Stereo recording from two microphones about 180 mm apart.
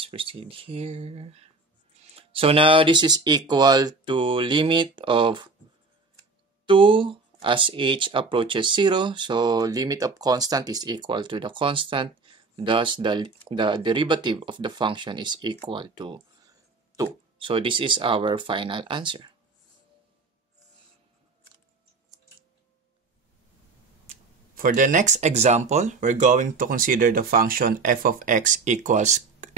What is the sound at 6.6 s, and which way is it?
Speech, 25° right (ahead or behind).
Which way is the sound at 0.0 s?
30° right (ahead or behind).